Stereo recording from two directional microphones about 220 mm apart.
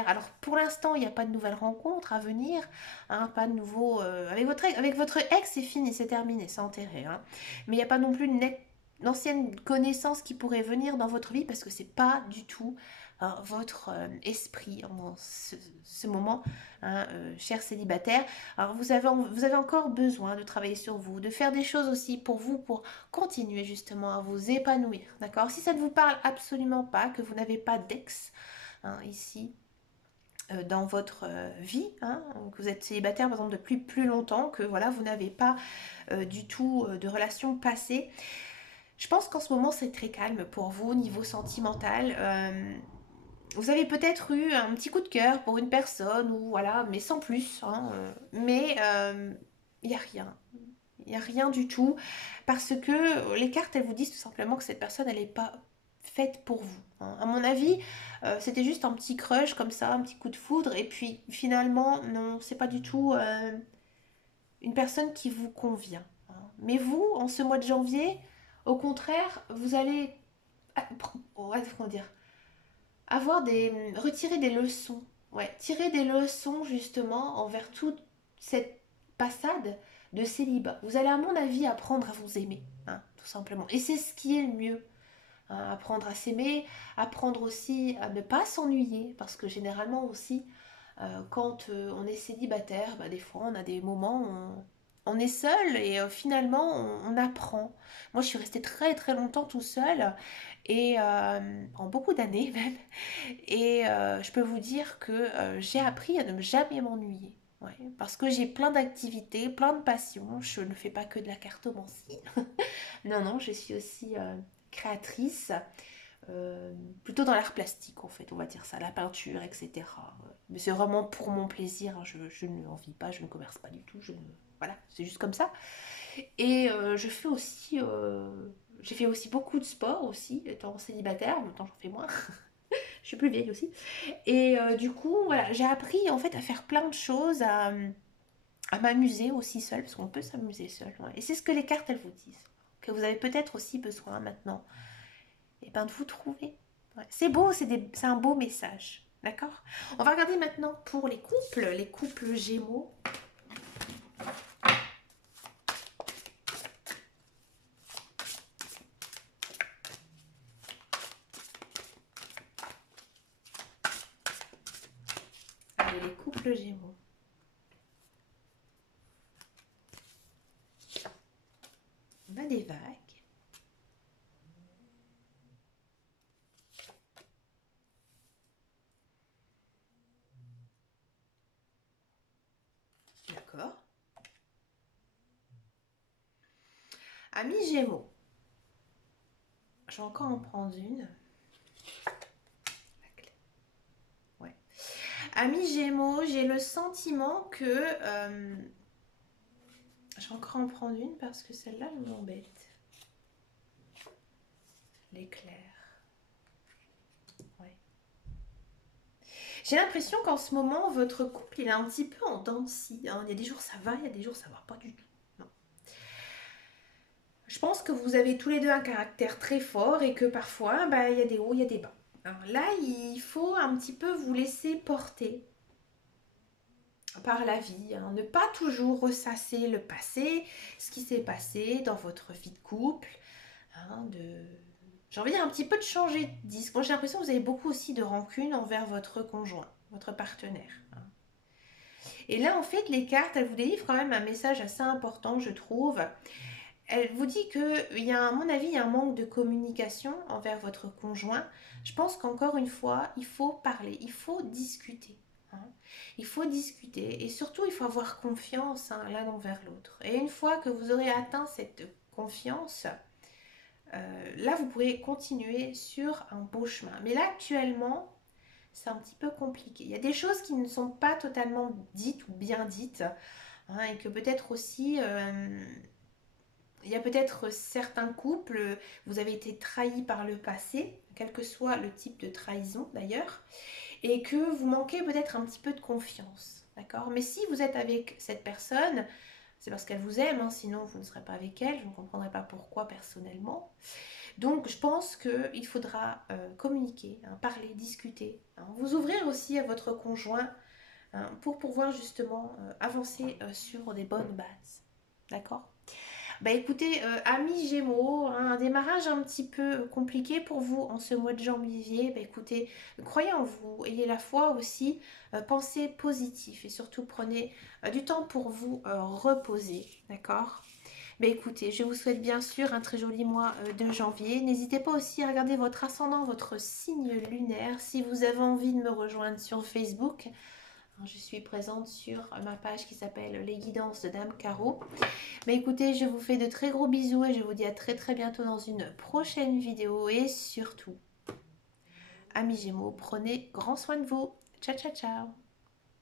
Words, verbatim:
Alors pour l'instant, il n'y a pas de nouvelles rencontres à venir, hein, pas de nouveau... Euh, avec, votre, avec votre ex, c'est fini, c'est terminé, c'est enterré. Hein. Mais il n'y a pas non plus une, une ancienne connaissance qui pourrait venir dans votre vie parce que c'est pas du tout hein, votre euh, esprit en ce, ce moment, hein, euh, cher célibataire. Alors vous avez, vous avez encore besoin de travailler sur vous, de faire des choses aussi pour vous, pour continuer justement à vous épanouir, d'accord? Si ça ne vous parle absolument pas, que vous n'avez pas d'ex, hein, ici, euh, dans votre euh, vie, hein, que vous êtes célibataire par exemple depuis plus longtemps, que voilà, vous n'avez pas euh, du tout euh, de relation passée, je pense qu'en ce moment c'est très calme pour vous au niveau sentimental. Euh, Vous avez peut-être eu un petit coup de cœur pour une personne, ou voilà, mais sans plus. Hein, euh, mais il euh, n'y a rien. Il n'y a rien du tout. Parce que les cartes, elles vous disent tout simplement que cette personne, elle n'est pas faite pour vous. Hein. À mon avis, euh, c'était juste un petit crush comme ça, un petit coup de foudre. Et puis finalement, non, c'est pas du tout euh, une personne qui vous convient. Hein. Mais vous, en ce mois de janvier, au contraire, vous allez... Comment dire avoir des... retirer des leçons, ouais, tirer des leçons justement envers toute cette passade de célibat. Vous allez à mon avis apprendre à vous aimer, hein, tout simplement. Et c'est ce qui est le mieux, hein, apprendre à s'aimer, apprendre aussi à ne pas s'ennuyer, parce que généralement aussi, euh, quand euh, on est célibataire, bah, des fois on a des moments où on... On est seul et euh, finalement on, on apprend. Moi je suis restée très très longtemps tout seul et euh, en beaucoup d'années même. Et euh, je peux vous dire que euh, j'ai appris à ne jamais m'ennuyer. Ouais, parce que j'ai plein d'activités, plein de passions. Je ne fais pas que de la cartomancie. non non, je suis aussi euh, créatrice. Euh, plutôt dans l'art plastique en fait, on va dire ça, la peinture, et cetera. Mais c'est vraiment pour mon plaisir, hein. je, je ne en vis pas, je ne commerce pas du tout, je, voilà, c'est juste comme ça. Et euh, je fais aussi, euh, j'ai fait aussi beaucoup de sport aussi, étant célibataire, en même temps j'en fais moins, je suis plus vieille aussi. Et euh, du coup, voilà, j'ai appris en fait à faire plein de choses, à, à m'amuser aussi seule, parce qu'on peut s'amuser seule. Ouais. Et c'est ce que les cartes elles vous disent, que vous avez peut-être aussi besoin maintenant. Et bien de vous trouver. Ouais. C'est beau, c'est un beau message. D'accord? On va regarder maintenant pour les couples, les couples Gémeaux. Allez, les couples Gémeaux. On a des vagues. D'accord. Amis Gémeaux. Je vais encore en prendre une. La clé. Ouais. Amis Gémeaux, j'ai le sentiment que... Euh, je vais encore en prendre une parce que celle-là nous embête. L'éclair. Ouais. J'ai l'impression qu'en ce moment, votre couple, il est un petit peu en dents de scie, hein. Il y a des jours ça va, il y a des jours ça va pas du tout. Non. Je pense que vous avez tous les deux un caractère très fort et que parfois, bah, il y a des hauts, il y a des bas. Alors là, il faut un petit peu vous laisser porter par la vie, hein. Ne pas toujours ressasser le passé, ce qui s'est passé dans votre vie de couple, hein, de... J'ai envie de dire un petit peu de changer de disque. Moi, j'ai l'impression que vous avez beaucoup aussi de rancune envers votre conjoint, votre partenaire, hein. Et là, en fait, les cartes, elles vous délivrent quand même un message assez important, je trouve. Elle vous dit que, il y a, à mon avis, il y a un manque de communication envers votre conjoint. Je pense qu'encore une fois, il faut parler, il faut discuter. Hein. Il faut discuter et surtout, il faut avoir confiance, hein, l'un envers l'autre. Et une fois que vous aurez atteint cette confiance, euh, là, vous pourrez continuer sur un beau chemin. Mais là, actuellement, c'est un petit peu compliqué. Il y a des choses qui ne sont pas totalement dites ou bien dites, hein, et que peut-être aussi... Euh, il y a peut-être certains couples, vous avez été trahis par le passé, quel que soit le type de trahison d'ailleurs, et que vous manquez peut-être un petit peu de confiance, d'accord? Mais si vous êtes avec cette personne, c'est parce qu'elle vous aime, hein, sinon vous ne serez pas avec elle, je ne comprendrai pas pourquoi personnellement. Donc je pense qu'il faudra euh, communiquer, hein, parler, discuter, hein, vous ouvrir aussi à votre conjoint, hein, pour pouvoir justement euh, avancer euh, sur des bonnes bases, d'accord? Bah écoutez, euh, amis Gémeaux, hein, un démarrage un petit peu compliqué pour vous en ce mois de janvier. Bah écoutez, croyez en vous, ayez la foi aussi, euh, pensez positif et surtout prenez euh, du temps pour vous euh, reposer, d'accord? Bah écoutez, je vous souhaite bien sûr un très joli mois euh, de janvier. N'hésitez pas aussi à regarder votre ascendant, votre signe lunaire. Si vous avez envie de me rejoindre sur Facebook, je suis présente sur ma page qui s'appelle Les Guidances de Dame Caro. Mais écoutez, je vous fais de très gros bisous et je vous dis à très très bientôt dans une prochaine vidéo. Et surtout, amis Gémeaux, prenez grand soin de vous. Ciao, ciao, ciao.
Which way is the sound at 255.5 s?
40° left (ahead or behind).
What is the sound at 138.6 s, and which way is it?
A woman's voice, 40° left (ahead or behind).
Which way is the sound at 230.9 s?
40° left (ahead or behind).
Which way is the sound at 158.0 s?
10° left (ahead or behind).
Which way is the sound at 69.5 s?
35° left (ahead or behind).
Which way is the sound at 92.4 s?
35° left (ahead or behind).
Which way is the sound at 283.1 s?
45° left (ahead or behind).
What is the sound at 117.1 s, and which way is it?
Speech, 35° left (ahead or behind).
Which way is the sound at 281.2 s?
45° left (ahead or behind).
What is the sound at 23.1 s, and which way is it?
Speech, 45° left (ahead or behind).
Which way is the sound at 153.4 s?
10° left (ahead or behind).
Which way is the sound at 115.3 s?
35° left (ahead or behind).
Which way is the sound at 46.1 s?
40° left (ahead or behind).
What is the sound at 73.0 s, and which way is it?
A woman's voice, 35° left (ahead or behind).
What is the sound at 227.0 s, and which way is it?
A woman's voice, 40° left (ahead or behind).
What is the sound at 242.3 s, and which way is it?
Speech, 40° left (ahead or behind).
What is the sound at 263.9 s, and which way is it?
Speech, 40° left (ahead or behind).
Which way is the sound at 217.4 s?
45° left (ahead or behind).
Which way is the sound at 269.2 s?
40° left (ahead or behind).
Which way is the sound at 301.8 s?
40° left (ahead or behind).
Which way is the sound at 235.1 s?
40° left (ahead or behind).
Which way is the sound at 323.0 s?
45° left (ahead or behind).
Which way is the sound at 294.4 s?
40° left (ahead or behind).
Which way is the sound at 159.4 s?
15° left (ahead or behind).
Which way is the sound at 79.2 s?
35° left (ahead or behind).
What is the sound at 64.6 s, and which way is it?
Speech, 35° left (ahead or behind).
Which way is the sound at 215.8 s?
45° left (ahead or behind).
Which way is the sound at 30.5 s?
40° left (ahead or behind).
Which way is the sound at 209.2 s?
40° left (ahead or behind).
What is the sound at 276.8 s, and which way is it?
Speech, 40° left (ahead or behind).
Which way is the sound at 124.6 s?
40° left (ahead or behind).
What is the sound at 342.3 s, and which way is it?
Speech, 40° left (ahead or behind).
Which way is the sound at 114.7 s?
35° left (ahead or behind).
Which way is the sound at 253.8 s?
40° left (ahead or behind).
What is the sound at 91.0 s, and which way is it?
A woman's voice, 35° left (ahead or behind).